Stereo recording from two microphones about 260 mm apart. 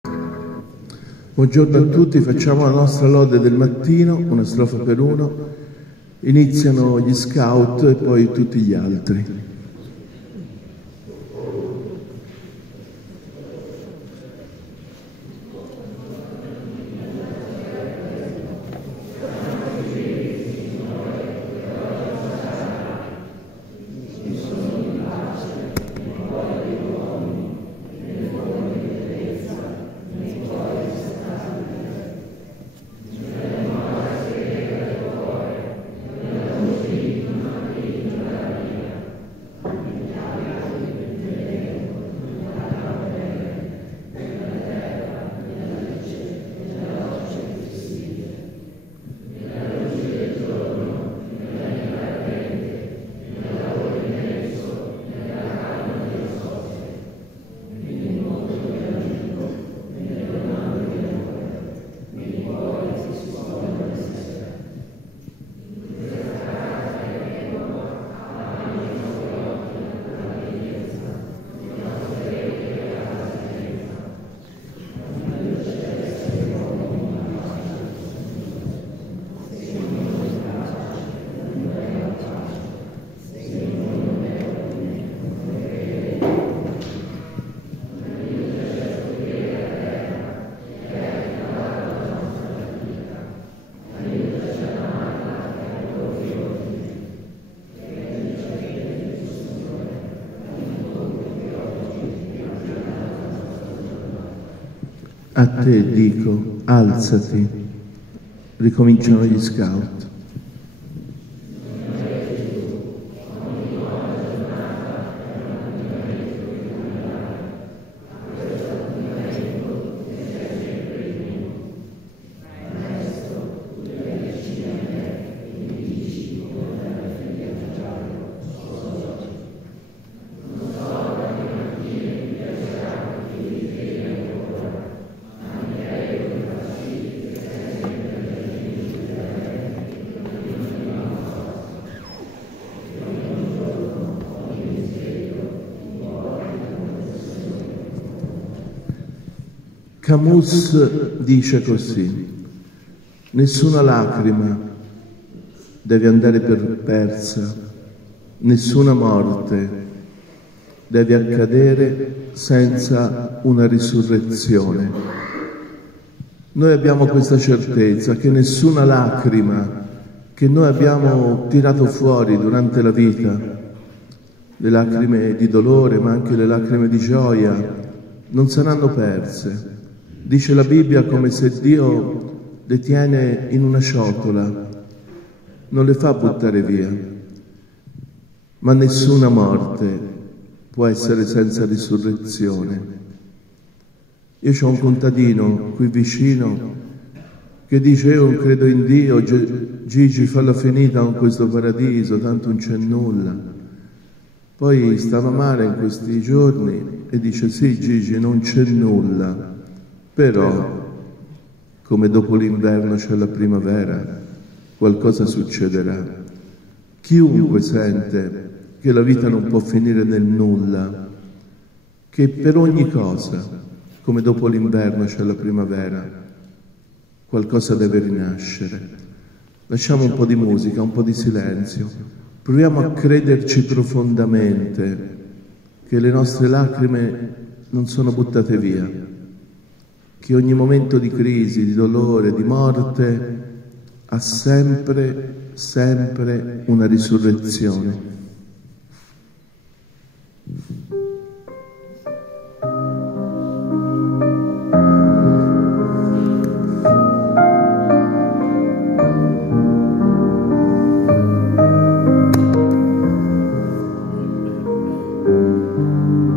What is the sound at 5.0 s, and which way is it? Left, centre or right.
A man's voice, left.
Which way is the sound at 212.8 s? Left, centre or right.
Left.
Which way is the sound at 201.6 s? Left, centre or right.
Left.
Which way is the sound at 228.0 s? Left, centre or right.
Left.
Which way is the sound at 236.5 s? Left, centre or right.
Left.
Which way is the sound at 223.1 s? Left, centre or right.
Left.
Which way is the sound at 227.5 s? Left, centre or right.
Left.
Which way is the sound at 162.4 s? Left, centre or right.
Left.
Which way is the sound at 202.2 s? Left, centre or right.
Left.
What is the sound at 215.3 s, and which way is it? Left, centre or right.
A man's voice, left.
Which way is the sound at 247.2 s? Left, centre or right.
Left.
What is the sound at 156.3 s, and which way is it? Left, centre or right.
A man's voice, left.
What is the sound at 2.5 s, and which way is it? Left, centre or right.
A man's voice, left.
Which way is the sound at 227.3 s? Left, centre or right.
Left.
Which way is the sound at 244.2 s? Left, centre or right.
Left.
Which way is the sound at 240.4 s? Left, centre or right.
Left.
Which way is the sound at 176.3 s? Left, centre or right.
Left.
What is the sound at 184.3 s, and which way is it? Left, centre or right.
A man's voice, left.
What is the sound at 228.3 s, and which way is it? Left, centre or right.
A man's voice, left.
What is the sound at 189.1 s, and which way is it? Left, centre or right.
A man's voice, left.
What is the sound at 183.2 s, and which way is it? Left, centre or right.
A man's voice, left.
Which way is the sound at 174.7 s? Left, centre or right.
Left.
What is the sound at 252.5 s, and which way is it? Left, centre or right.
Music, left.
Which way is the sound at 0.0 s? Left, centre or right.
Left.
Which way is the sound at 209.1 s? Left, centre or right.
Left.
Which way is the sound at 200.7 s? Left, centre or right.
Left.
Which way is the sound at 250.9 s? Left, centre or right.
Left.